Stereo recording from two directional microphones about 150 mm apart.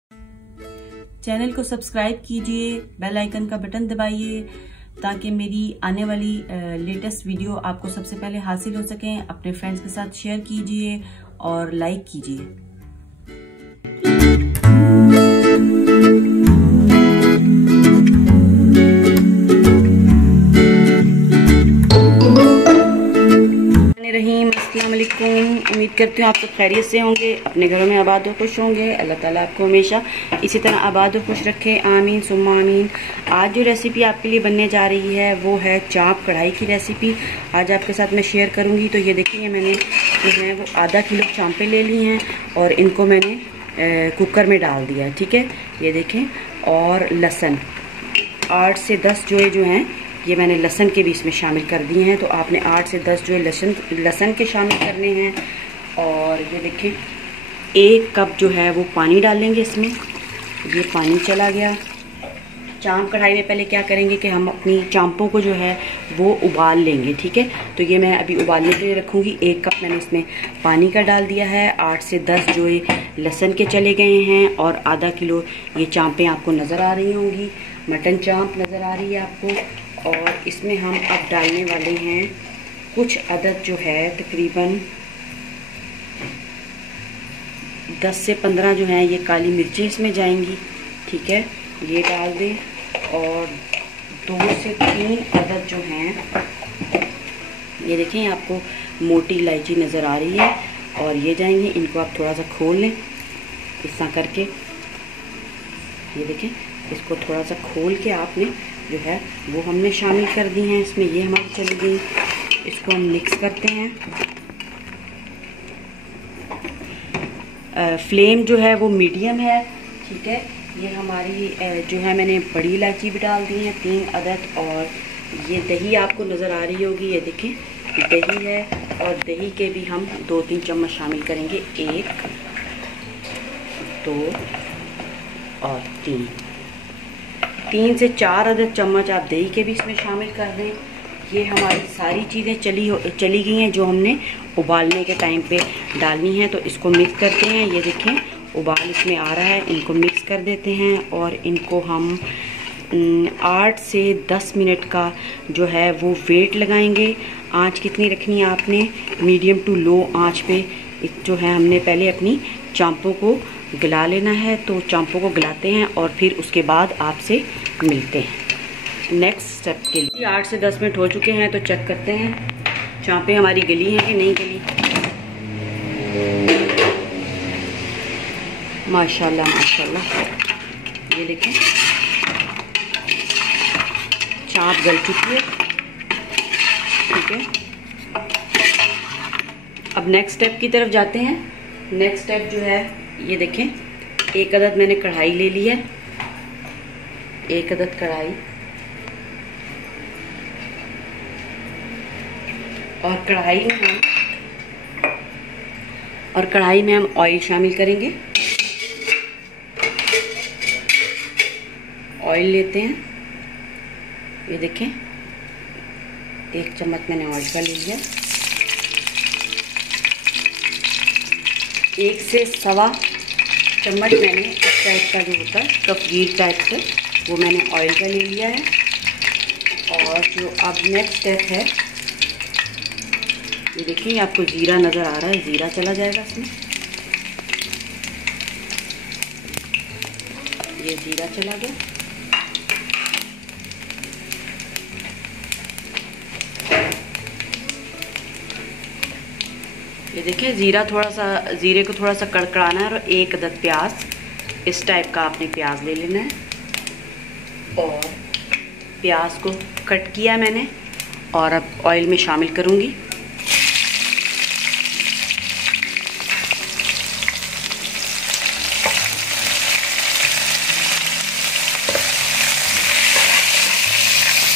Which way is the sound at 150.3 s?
45° right (ahead or behind).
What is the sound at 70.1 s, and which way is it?
Speech, 80° right.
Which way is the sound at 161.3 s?
40° right (ahead or behind).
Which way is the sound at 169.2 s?
35° right (ahead or behind).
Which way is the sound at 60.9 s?
50° right (ahead or behind).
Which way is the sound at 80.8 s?
45° right (ahead or behind).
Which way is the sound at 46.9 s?
90° right.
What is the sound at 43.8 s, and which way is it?
Speech, 90° right.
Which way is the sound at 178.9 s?
65° right (ahead or behind).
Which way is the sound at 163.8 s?
25° right (ahead or behind).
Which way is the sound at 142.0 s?
60° right (ahead or behind).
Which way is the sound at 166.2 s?
40° right (ahead or behind).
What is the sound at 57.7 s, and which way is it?
Speech, 45° right (ahead or behind).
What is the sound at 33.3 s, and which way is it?
A woman's voice, 55° right (ahead or behind).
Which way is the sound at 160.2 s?
50° right (ahead or behind).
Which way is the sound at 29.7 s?
60° right (ahead or behind).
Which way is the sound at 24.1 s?
85° right.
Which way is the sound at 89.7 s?
50° right (ahead or behind).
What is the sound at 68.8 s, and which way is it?
Speech, 60° right (ahead or behind).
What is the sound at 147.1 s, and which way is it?
Speech, 25° right (ahead or behind).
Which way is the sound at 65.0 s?
40° right (ahead or behind).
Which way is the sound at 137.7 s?
50° right (ahead or behind).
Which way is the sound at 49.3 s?
70° right (ahead or behind).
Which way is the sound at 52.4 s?
65° right (ahead or behind).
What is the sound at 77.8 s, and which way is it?
Speech, 65° right (ahead or behind).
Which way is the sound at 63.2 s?
90° right.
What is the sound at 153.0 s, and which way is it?
Speech, 45° right (ahead or behind).